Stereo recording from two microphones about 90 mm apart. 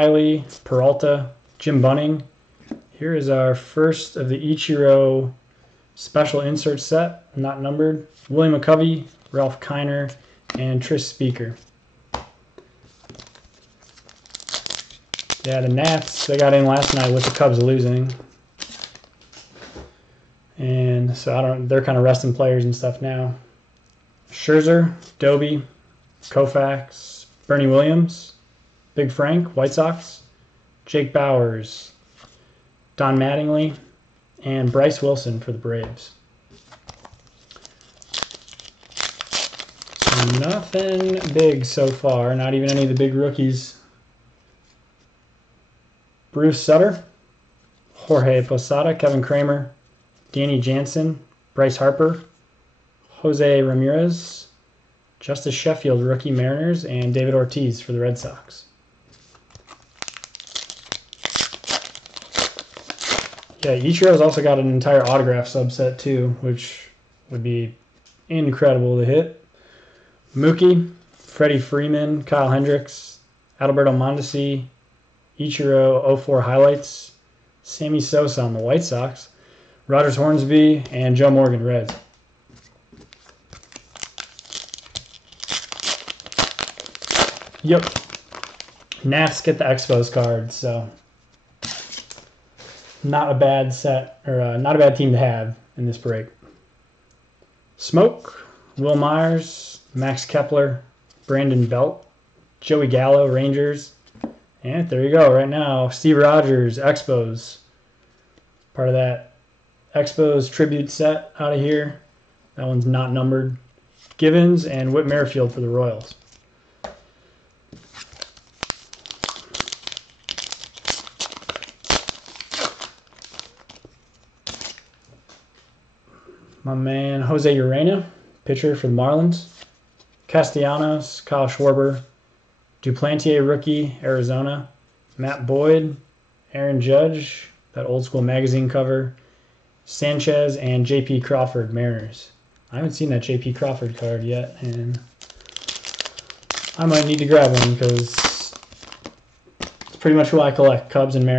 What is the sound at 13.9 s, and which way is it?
Crumpling, centre (ahead or behind).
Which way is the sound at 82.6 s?
5° left (ahead or behind).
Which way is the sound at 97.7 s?
5° right (ahead or behind).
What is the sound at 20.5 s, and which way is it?
Speech, 10° right (ahead or behind).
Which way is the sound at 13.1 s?
5° right (ahead or behind).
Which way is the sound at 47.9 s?
5° right (ahead or behind).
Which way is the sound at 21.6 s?
5° right (ahead or behind).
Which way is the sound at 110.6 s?
Centre (ahead or behind).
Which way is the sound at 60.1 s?
10° right (ahead or behind).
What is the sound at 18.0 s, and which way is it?
Shuffling cards, 10° left (ahead or behind).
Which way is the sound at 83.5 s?
10° right (ahead or behind).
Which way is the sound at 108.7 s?
15° right (ahead or behind).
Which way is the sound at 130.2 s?
5° right (ahead or behind).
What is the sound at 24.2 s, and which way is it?
Speech, 5° right (ahead or behind).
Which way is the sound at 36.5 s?
Centre (ahead or behind).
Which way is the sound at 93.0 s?
20° right (ahead or behind).